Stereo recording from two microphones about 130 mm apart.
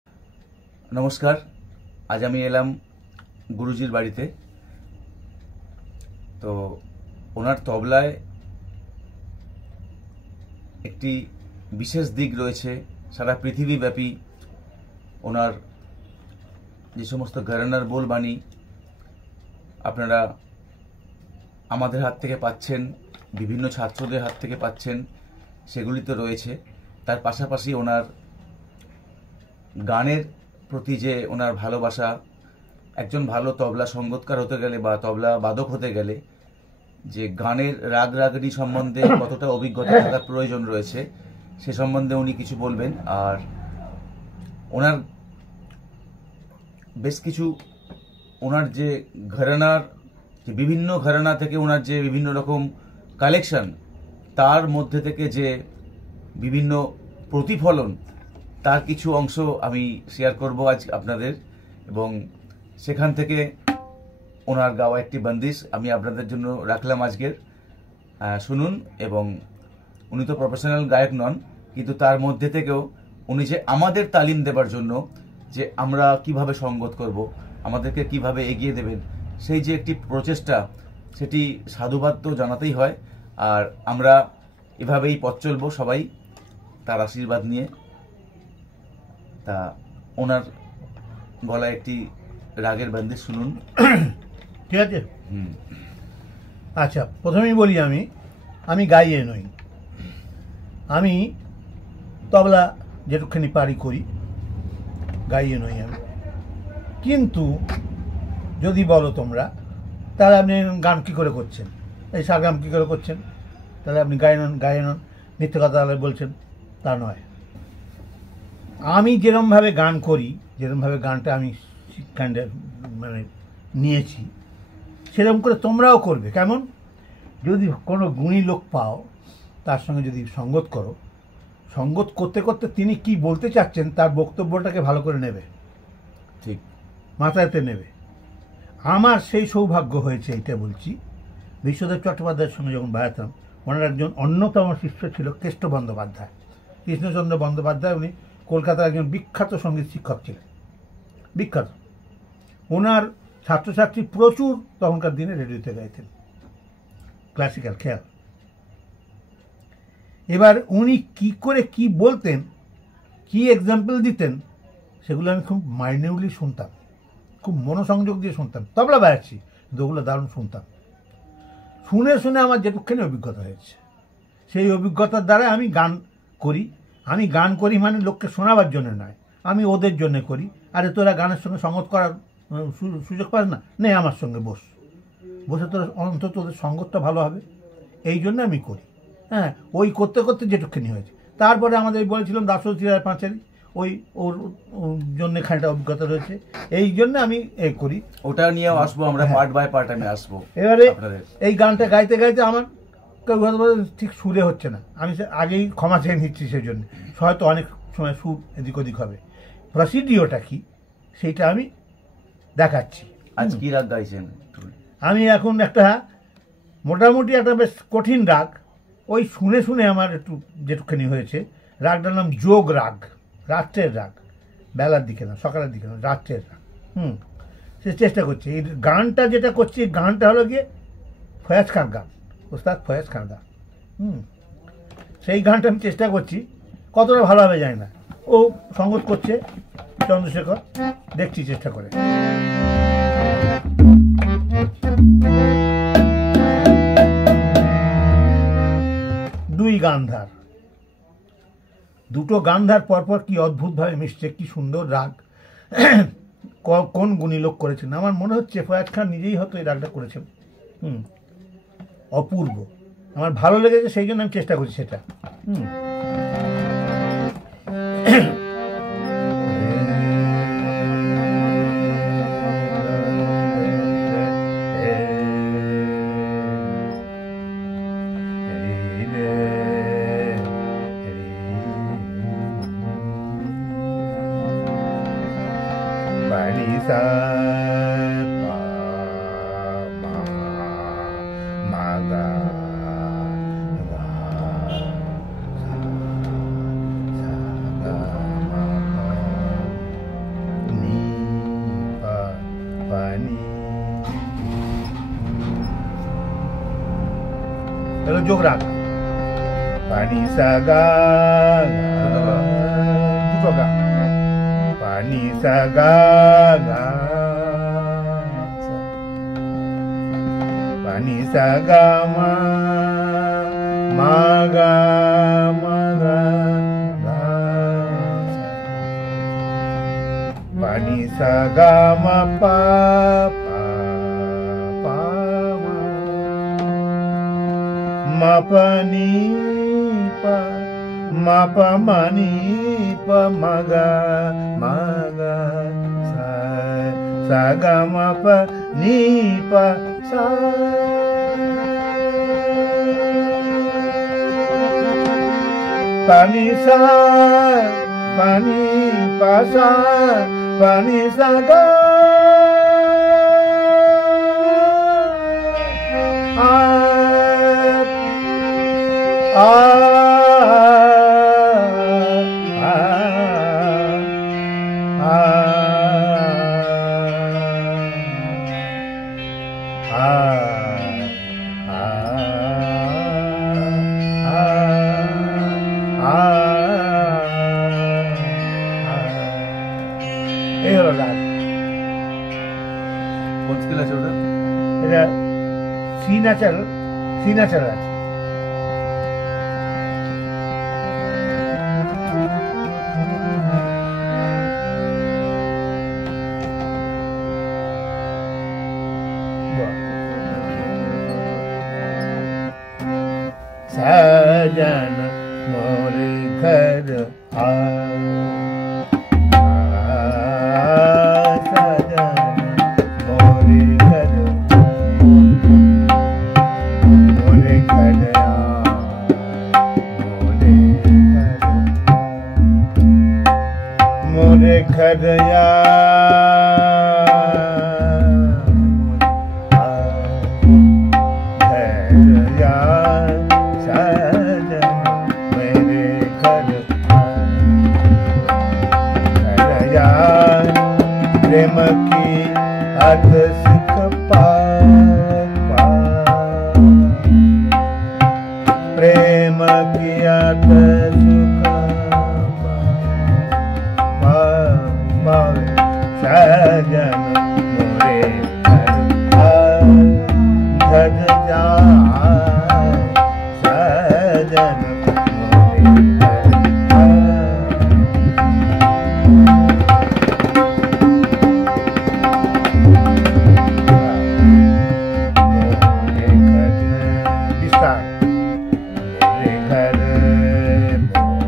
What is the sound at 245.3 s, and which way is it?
Music, 35° left (ahead or behind).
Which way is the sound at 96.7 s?
35° left (ahead or behind).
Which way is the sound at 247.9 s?
35° left (ahead or behind).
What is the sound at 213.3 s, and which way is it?
Speech, 25° right (ahead or behind).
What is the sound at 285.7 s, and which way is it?
Music, 30° left (ahead or behind).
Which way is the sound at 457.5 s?
15° right (ahead or behind).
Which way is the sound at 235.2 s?
35° left (ahead or behind).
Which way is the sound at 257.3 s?
35° left (ahead or behind).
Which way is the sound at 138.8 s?
35° left (ahead or behind).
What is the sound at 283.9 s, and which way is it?
Music, 35° left (ahead or behind).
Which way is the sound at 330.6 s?
35° left (ahead or behind).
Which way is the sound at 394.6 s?
30° left (ahead or behind).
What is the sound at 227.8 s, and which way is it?
Speech, 35° left (ahead or behind).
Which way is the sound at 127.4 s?
30° left (ahead or behind).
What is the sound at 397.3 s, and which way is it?
Speech, 30° left (ahead or behind).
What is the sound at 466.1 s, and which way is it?
Music, 35° left (ahead or behind).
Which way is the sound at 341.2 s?
30° left (ahead or behind).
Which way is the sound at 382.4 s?
35° left (ahead or behind).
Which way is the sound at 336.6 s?
40° left (ahead or behind).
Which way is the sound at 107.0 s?
35° left (ahead or behind).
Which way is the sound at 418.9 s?
10° right (ahead or behind).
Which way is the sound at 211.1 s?
35° left (ahead or behind).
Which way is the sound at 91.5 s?
25° right (ahead or behind).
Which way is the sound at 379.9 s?
30° left (ahead or behind).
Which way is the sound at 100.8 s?
35° left (ahead or behind).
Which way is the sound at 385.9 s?
30° left (ahead or behind).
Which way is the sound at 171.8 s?
35° left (ahead or behind).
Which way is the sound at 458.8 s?
30° left (ahead or behind).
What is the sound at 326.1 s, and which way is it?
Music, 10° left (ahead or behind).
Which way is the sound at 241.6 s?
35° left (ahead or behind).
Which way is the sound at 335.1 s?
30° left (ahead or behind).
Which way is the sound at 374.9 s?
30° left (ahead or behind).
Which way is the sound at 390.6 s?
35° left (ahead or behind).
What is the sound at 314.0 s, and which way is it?
Music, 35° left (ahead or behind).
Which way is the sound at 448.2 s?
20° right (ahead or behind).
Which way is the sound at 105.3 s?
35° left (ahead or behind).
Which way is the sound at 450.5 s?
15° right (ahead or behind).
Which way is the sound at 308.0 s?
35° left (ahead or behind).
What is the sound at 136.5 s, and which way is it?
Speech, 25° right (ahead or behind).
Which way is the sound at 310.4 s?
35° left (ahead or behind).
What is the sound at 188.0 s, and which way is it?
Speech, 35° left (ahead or behind).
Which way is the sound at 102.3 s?
35° left (ahead or behind).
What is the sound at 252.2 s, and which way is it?
Speech, 35° left (ahead or behind).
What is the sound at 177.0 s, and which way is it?
Speech, 35° left (ahead or behind).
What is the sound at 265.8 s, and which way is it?
Music, 35° left (ahead or behind).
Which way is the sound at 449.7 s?
35° left (ahead or behind).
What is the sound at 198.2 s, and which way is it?
Speech, 30° right (ahead or behind).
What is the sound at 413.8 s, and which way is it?
Music, 30° left (ahead or behind).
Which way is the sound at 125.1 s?
35° left (ahead or behind).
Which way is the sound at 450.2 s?
25° left (ahead or behind).